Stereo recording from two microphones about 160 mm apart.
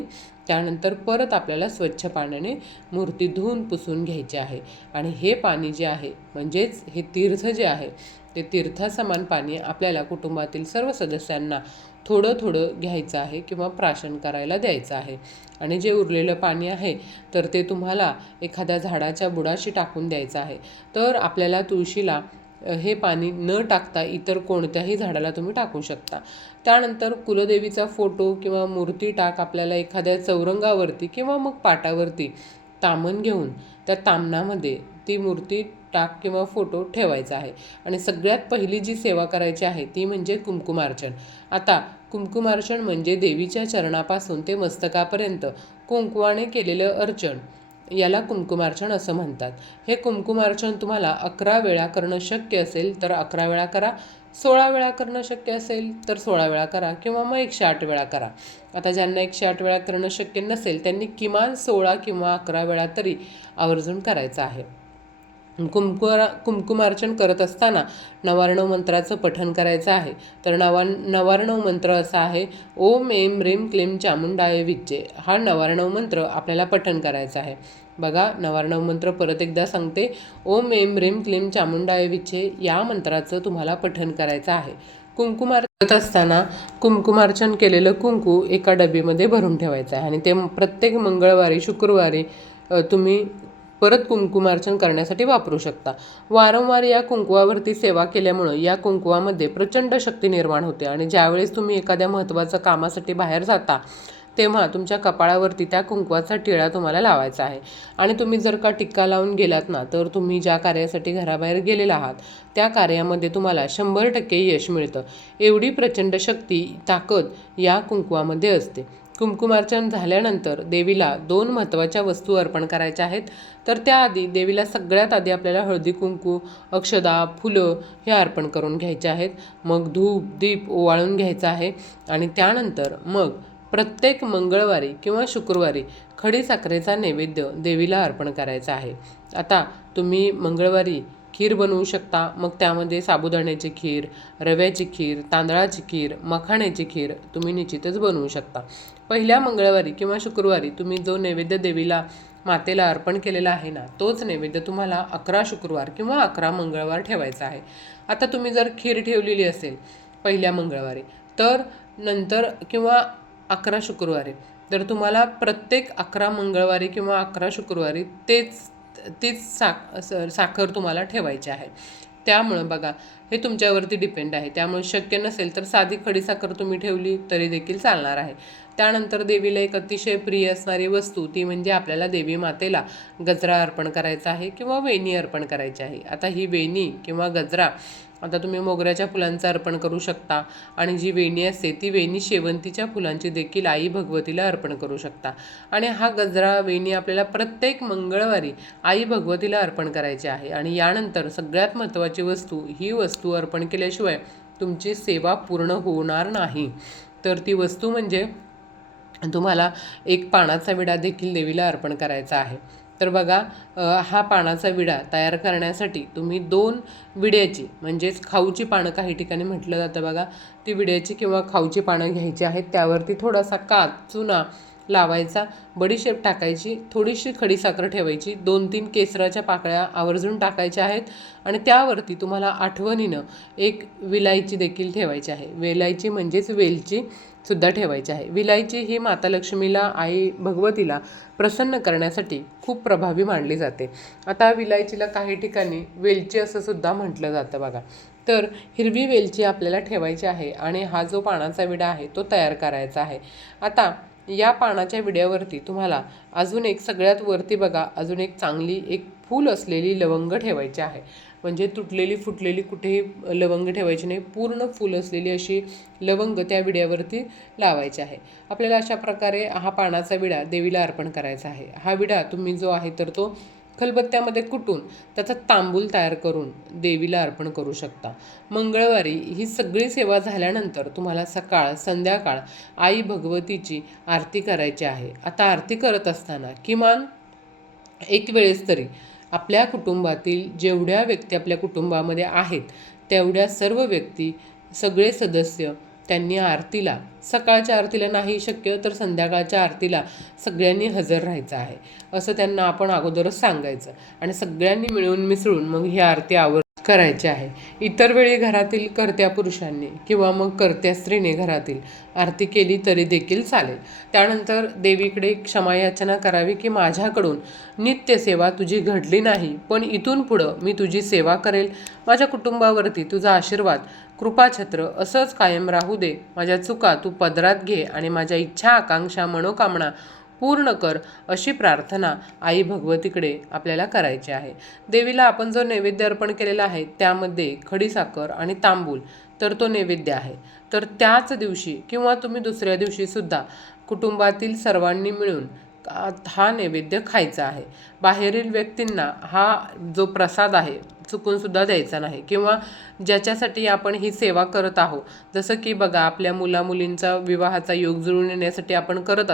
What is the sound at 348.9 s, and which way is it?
Speech, 50° right (ahead or behind).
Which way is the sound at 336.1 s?
45° right (ahead or behind).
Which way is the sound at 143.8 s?
35° right (ahead or behind).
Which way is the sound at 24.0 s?
30° right (ahead or behind).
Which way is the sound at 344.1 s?
45° right (ahead or behind).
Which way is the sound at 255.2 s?
30° right (ahead or behind).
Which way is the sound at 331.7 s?
50° right (ahead or behind).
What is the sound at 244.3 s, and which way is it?
Speech, 5° right (ahead or behind).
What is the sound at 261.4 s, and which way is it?
Speech, 40° right (ahead or behind).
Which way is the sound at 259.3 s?
30° right (ahead or behind).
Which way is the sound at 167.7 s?
40° right (ahead or behind).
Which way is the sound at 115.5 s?
30° right (ahead or behind).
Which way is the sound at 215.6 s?
40° right (ahead or behind).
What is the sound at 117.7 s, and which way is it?
Speech, 35° right (ahead or behind).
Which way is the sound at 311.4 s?
40° right (ahead or behind).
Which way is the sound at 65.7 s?
35° right (ahead or behind).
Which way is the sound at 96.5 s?
25° right (ahead or behind).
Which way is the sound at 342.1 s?
40° right (ahead or behind).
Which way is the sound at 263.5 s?
45° right (ahead or behind).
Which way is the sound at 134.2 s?
35° right (ahead or behind).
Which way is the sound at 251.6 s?
5° left (ahead or behind).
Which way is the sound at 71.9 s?
35° right (ahead or behind).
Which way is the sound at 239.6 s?
35° right (ahead or behind).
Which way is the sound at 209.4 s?
40° right (ahead or behind).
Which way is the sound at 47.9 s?
35° right (ahead or behind).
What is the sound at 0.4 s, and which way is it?
A woman's voice, 35° right (ahead or behind).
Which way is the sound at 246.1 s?
20° right (ahead or behind).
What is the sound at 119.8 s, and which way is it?
Speech, 35° right (ahead or behind).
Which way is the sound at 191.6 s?
40° right (ahead or behind).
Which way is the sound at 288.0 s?
40° right (ahead or behind).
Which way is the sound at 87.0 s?
30° right (ahead or behind).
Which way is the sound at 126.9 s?
35° right (ahead or behind).